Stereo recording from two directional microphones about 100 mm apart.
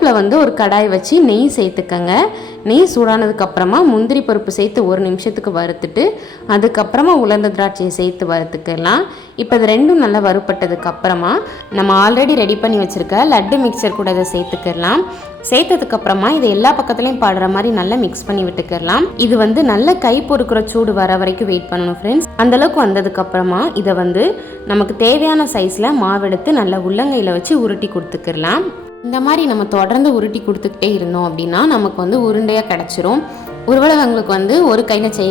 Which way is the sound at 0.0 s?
40° left (ahead or behind).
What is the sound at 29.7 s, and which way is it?
A woman's voice, 75° left (ahead or behind).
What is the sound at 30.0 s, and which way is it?
A woman's voice, 65° left (ahead or behind).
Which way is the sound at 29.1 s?
90° left.